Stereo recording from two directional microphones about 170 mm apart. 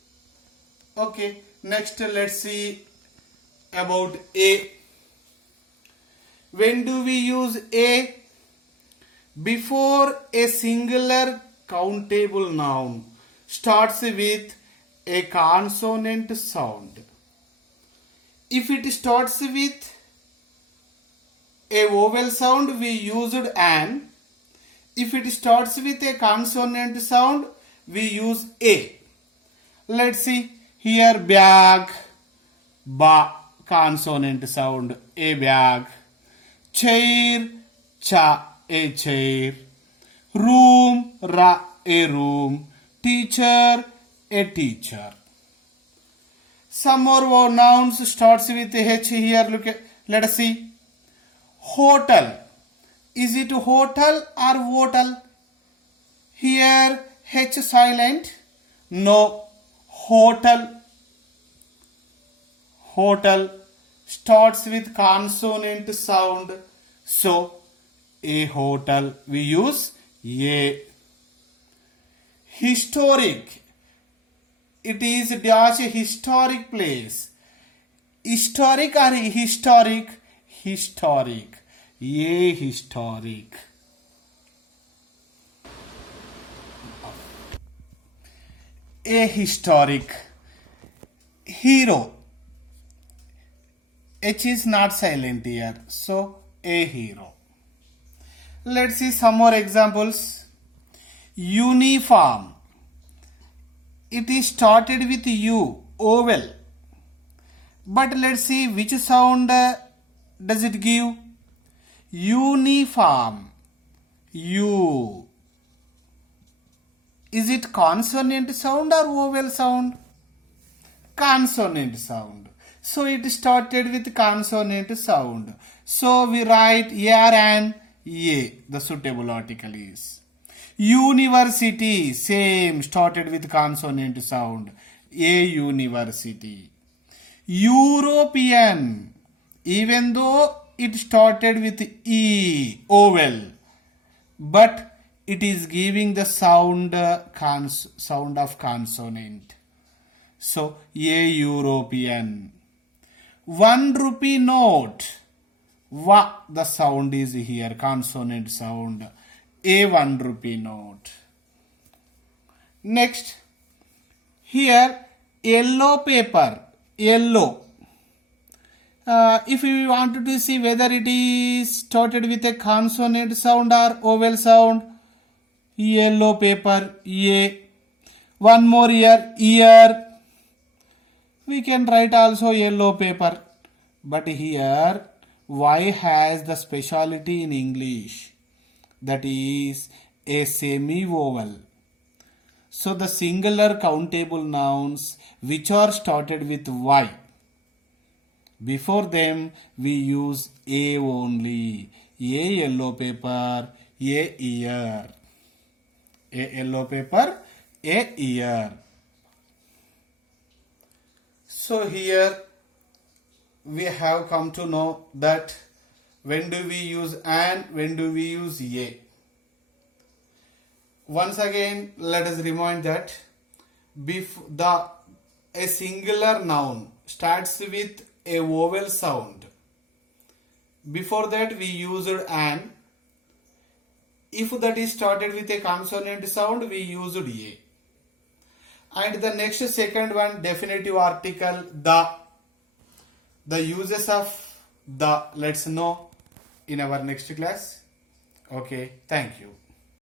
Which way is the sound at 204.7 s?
45° left (ahead or behind).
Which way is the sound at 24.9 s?
45° left (ahead or behind).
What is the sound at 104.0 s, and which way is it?
Speech, 50° left (ahead or behind).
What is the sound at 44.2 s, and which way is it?
Speech, 30° left (ahead or behind).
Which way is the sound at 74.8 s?
50° left (ahead or behind).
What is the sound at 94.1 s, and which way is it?
Speech, 50° left (ahead or behind).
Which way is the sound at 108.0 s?
50° left (ahead or behind).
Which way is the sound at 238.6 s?
40° left (ahead or behind).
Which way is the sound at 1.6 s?
65° left (ahead or behind).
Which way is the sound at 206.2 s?
45° left (ahead or behind).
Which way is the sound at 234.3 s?
40° left (ahead or behind).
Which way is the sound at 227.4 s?
40° left (ahead or behind).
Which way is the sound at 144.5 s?
50° left (ahead or behind).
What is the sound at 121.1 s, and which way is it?
Speech, 50° left (ahead or behind).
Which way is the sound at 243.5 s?
45° left (ahead or behind).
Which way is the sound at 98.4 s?
45° left (ahead or behind).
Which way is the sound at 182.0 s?
35° left (ahead or behind).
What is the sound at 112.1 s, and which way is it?
Speech, 50° left (ahead or behind).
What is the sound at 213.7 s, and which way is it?
Speech, 50° left (ahead or behind).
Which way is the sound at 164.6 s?
35° left (ahead or behind).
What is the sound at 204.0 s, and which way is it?
Speech, 45° left (ahead or behind).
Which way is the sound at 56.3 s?
55° left (ahead or behind).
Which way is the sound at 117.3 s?
55° left (ahead or behind).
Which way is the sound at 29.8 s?
45° left (ahead or behind).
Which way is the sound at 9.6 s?
50° left (ahead or behind).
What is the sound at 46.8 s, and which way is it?
Speech, 55° left (ahead or behind).